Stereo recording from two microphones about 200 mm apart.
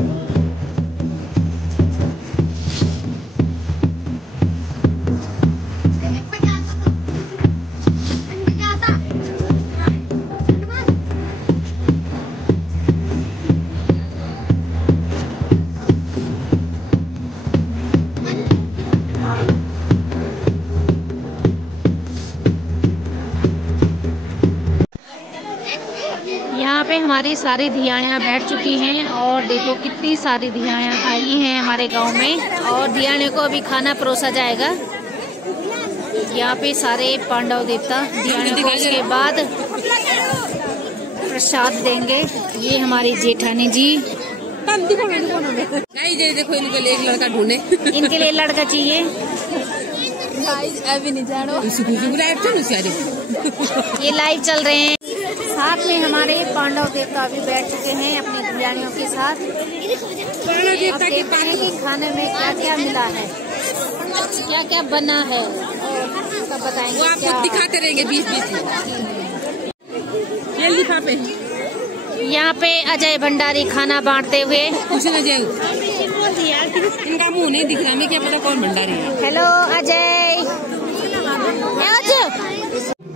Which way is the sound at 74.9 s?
50° right (ahead or behind).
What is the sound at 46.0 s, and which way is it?
Speech, 50° right (ahead or behind).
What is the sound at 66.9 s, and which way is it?
Speech, 60° right (ahead or behind).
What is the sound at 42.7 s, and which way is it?
A woman's voice, 25° right (ahead or behind).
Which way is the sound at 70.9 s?
65° right (ahead or behind).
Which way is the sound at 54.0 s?
Centre (ahead or behind).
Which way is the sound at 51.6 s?
50° right (ahead or behind).